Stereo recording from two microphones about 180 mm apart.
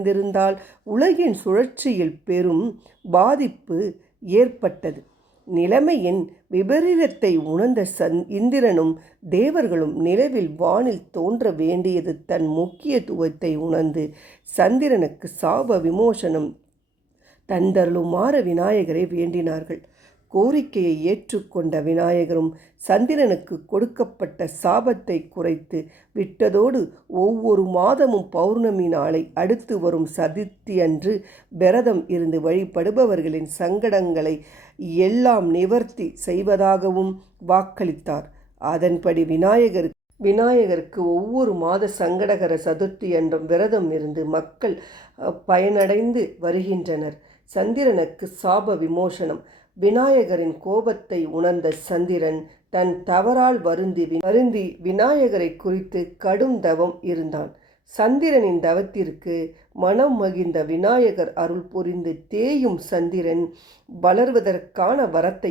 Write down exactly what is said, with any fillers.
இருந்தால் உலகின் சுழற்சியில் பெரும் பாதிப்பு ஏற்பட்டது. நிலைமையின் விபரீதத்தை உணர்ந்த சந் இந்திரனும் தேவர்களும் நிலவில் வானில் தோன்ற வேண்டியது தன் முக்கியத்துவத்தை உணர்ந்து சந்திரனுக்கு சாப விமோசனம் தந்தருளுமாற விநாயகரை வேண்டினார்கள். கோரிக்கையை ஏற்றுக்கொண்ட விநாயகரும் சந்திரனுக்கு கொடுக்கப்பட்ட சாபத்தை குறைத்து விட்டதோடு ஒவ்வொரு மாதமும் பௌர்ணமி நாளை அடுத்து வரும் சதுர்த்தி அன்று விரதம் இருந்து வழிபடுபவர்களின் சங்கடங்களை எல்லாம் நிவர்த்தி செய்வதாகவும் வாக்களித்தார். அதன்படி விநாயகர் விநாயகருக்கு ஒவ்வொரு மாத சங்கடகர சதுர்த்தி என்றும் விரதம் இருந்து மக்கள் பயனடைந்து வருகின்றனர். சந்திரனுக்கு சாப விமோசனம். விநாயகரின் கோபத்தை உணர்ந்த சந்திரன் தன் தவறால் வருந்தி வருந்தி விநாயகரை குறித்து கடும் தவம் இருந்தான். சந்திரனின் தவத்திற்கு மனம் மகிழ்ந்த விநாயகர் அருள் புரிந்து தேயும் சந்திரன் வளர்வதற்கான வரத்தை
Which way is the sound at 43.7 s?
25° right (ahead or behind).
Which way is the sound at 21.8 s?
10° right (ahead or behind).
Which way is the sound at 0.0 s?
10° right (ahead or behind).